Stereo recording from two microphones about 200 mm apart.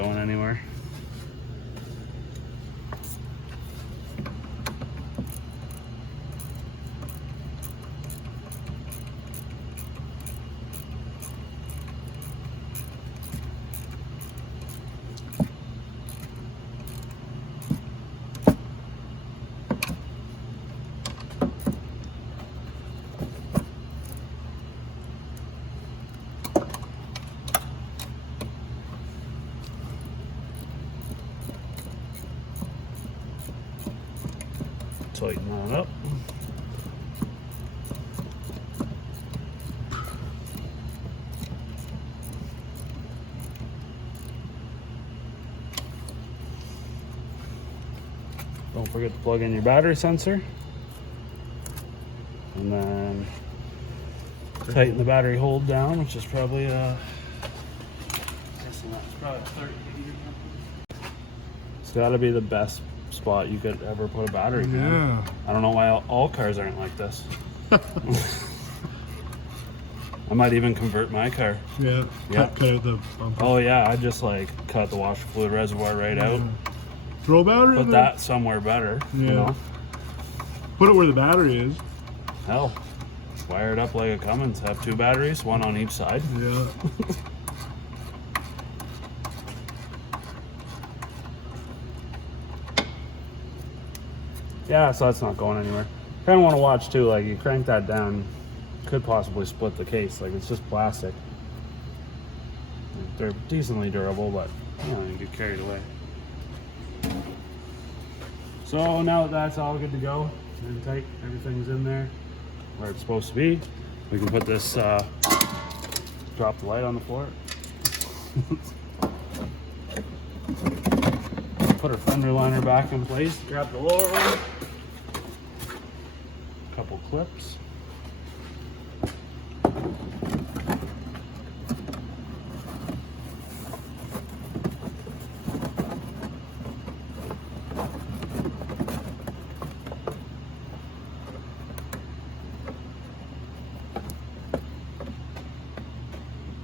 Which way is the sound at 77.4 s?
30° left (ahead or behind).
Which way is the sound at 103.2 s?
25° left (ahead or behind).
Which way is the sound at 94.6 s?
25° left (ahead or behind).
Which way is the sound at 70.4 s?
45° left (ahead or behind).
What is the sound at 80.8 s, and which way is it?
Speech, 30° left (ahead or behind).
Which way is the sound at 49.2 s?
35° left (ahead or behind).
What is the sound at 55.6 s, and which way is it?
Speech, 30° left (ahead or behind).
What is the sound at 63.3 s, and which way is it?
Speech, 30° left (ahead or behind).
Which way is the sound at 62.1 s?
30° left (ahead or behind).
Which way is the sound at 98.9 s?
25° left (ahead or behind).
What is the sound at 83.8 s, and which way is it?
Speech, 40° left (ahead or behind).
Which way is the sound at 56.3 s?
50° left (ahead or behind).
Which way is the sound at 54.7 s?
50° left (ahead or behind).